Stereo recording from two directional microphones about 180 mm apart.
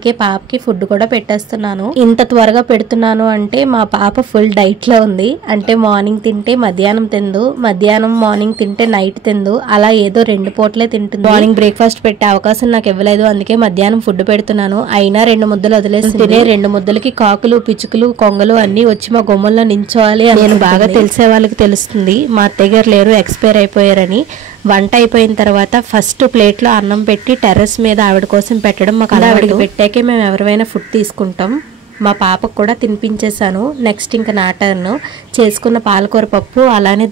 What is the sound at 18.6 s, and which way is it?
Speech, 40° right (ahead or behind).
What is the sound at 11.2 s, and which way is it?
Speech, 40° right (ahead or behind).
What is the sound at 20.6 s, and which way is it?
A woman's voice, 45° right (ahead or behind).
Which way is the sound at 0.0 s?
25° right (ahead or behind).